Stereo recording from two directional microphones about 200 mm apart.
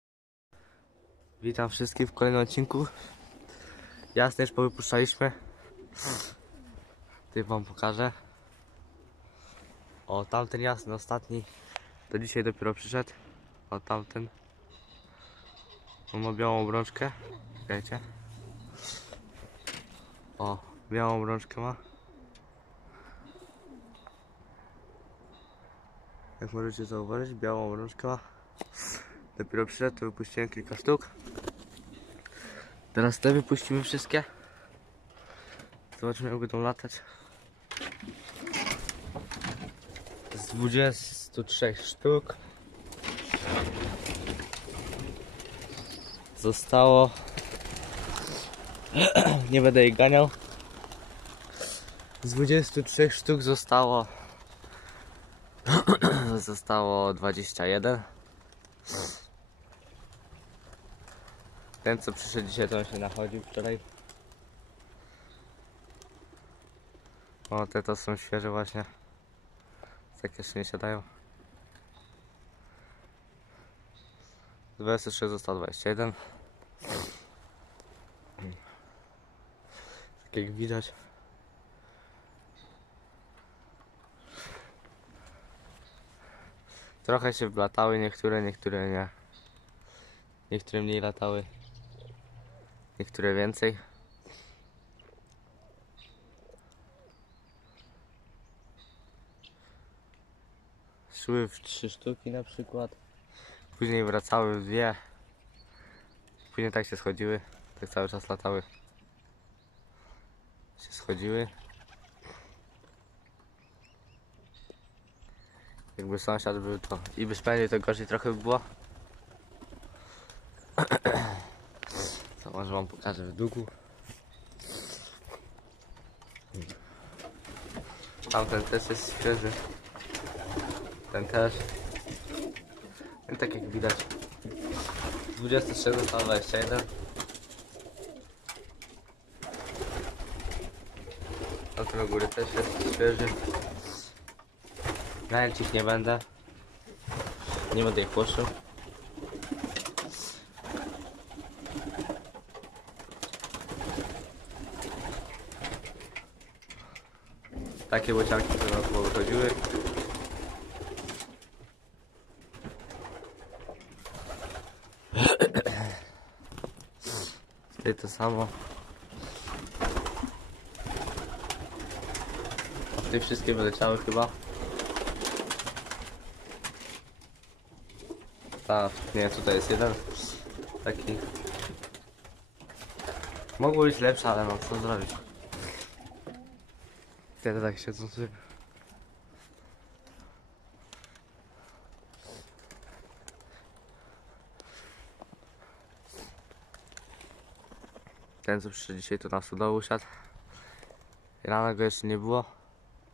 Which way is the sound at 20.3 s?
15° left (ahead or behind).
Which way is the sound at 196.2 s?
10° left (ahead or behind).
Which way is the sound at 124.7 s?
15° left (ahead or behind).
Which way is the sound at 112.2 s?
15° left (ahead or behind).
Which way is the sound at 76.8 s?
15° left (ahead or behind).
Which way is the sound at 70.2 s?
10° left (ahead or behind).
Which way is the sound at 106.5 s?
10° left (ahead or behind).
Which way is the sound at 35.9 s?
10° left (ahead or behind).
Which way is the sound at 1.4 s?
10° left (ahead or behind).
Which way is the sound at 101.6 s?
25° left (ahead or behind).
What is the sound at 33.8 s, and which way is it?
Speech, centre (ahead or behind).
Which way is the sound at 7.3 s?
20° left (ahead or behind).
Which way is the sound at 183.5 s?
10° left (ahead or behind).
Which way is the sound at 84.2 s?
5° right (ahead or behind).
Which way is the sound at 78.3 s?
20° left (ahead or behind).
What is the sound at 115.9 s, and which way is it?
Speech, 15° left (ahead or behind).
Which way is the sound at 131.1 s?
10° left (ahead or behind).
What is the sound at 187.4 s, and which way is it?
Speech, centre (ahead or behind).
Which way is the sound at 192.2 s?
20° left (ahead or behind).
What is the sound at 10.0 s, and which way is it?
Speech, 25° left (ahead or behind).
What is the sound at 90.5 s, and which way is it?
Speech, 20° left (ahead or behind).